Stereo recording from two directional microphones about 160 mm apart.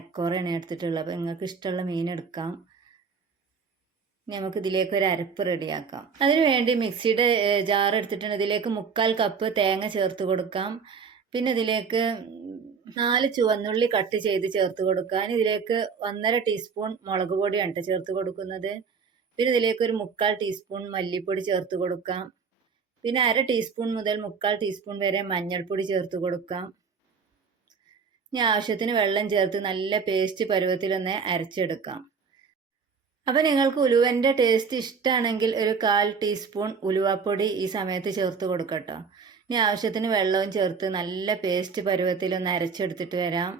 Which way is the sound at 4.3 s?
25° right (ahead or behind).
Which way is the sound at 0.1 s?
25° right (ahead or behind).